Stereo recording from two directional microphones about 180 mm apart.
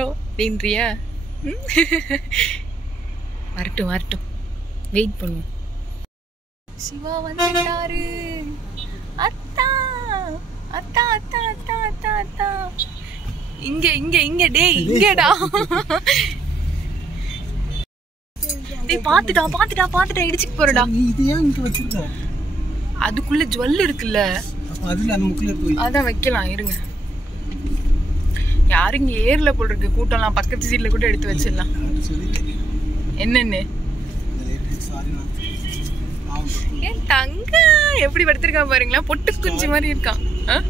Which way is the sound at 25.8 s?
15° left (ahead or behind).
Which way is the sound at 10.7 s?
20° right (ahead or behind).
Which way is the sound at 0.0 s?
5° left (ahead or behind).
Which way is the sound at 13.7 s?
10° right (ahead or behind).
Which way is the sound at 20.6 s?
5° left (ahead or behind).